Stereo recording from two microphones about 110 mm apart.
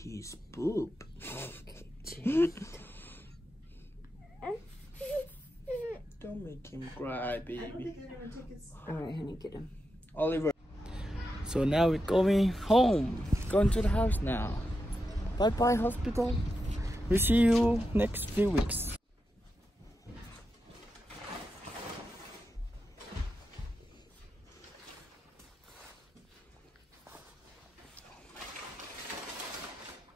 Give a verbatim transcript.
His poop. Okay, don't make him cry, baby. I don't think they're gonna take his... All right, honey, get him. Oliver. So now we're going home. Going to the house now. Bye bye, hospital. We'll see you next few weeks.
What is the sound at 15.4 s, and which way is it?
Speech, 40° left (ahead or behind).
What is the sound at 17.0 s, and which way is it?
Speech, 20° right (ahead or behind).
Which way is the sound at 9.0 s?
40° left (ahead or behind).